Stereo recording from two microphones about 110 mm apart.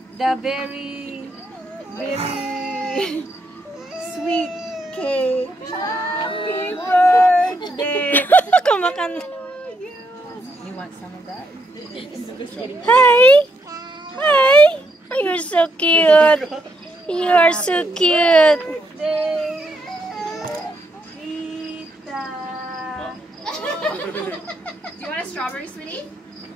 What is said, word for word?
the very, very sweet cake. Happy birthday! Kumakanta. You want some of that? Hi! Hi! You're so cute! You are so cute! Rita! Do you want a strawberry, sweetie?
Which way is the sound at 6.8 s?
20° left (ahead or behind).